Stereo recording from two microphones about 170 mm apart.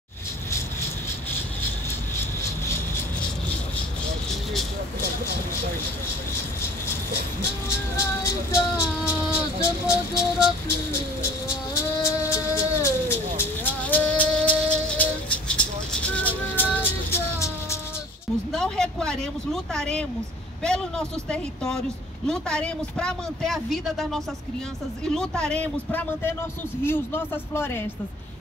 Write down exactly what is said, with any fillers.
Não recuaremos, lutaremos pelos nossos territórios, lutaremos para manter a vida das nossas crianças e lutaremos para manter nossos rios, nossas florestas.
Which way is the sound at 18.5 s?
5° left (ahead or behind).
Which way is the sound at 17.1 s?
15° left (ahead or behind).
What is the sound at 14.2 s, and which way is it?
Music, 10° left (ahead or behind).